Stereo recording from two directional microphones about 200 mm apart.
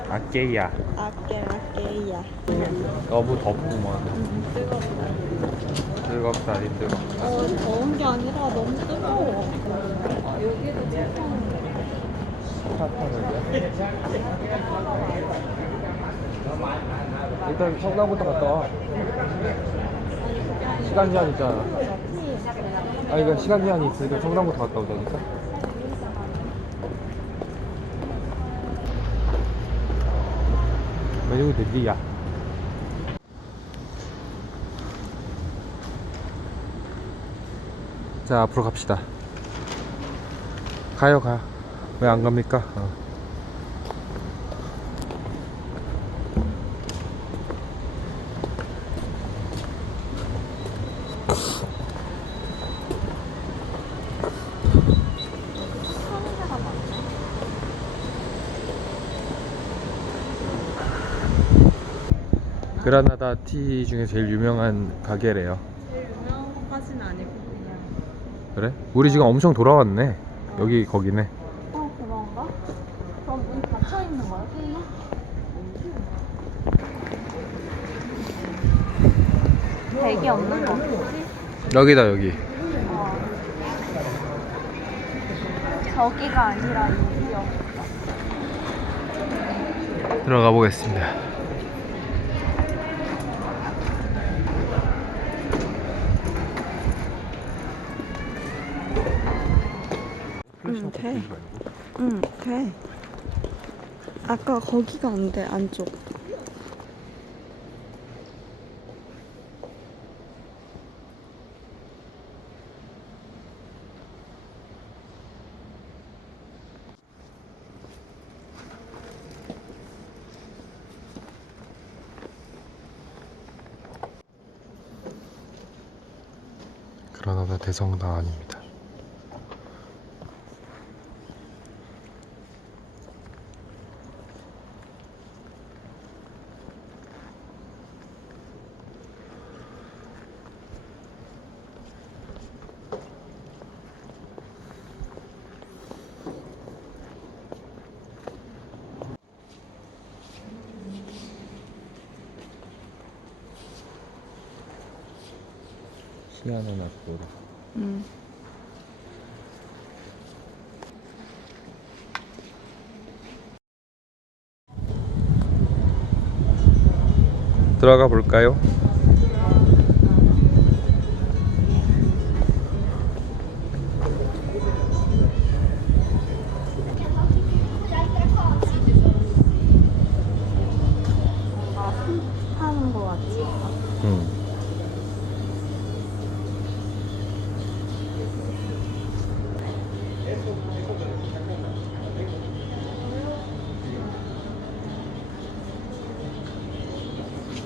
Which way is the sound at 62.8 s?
15° right (ahead or behind).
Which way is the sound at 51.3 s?
25° left (ahead or behind).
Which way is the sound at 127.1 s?
Centre (ahead or behind).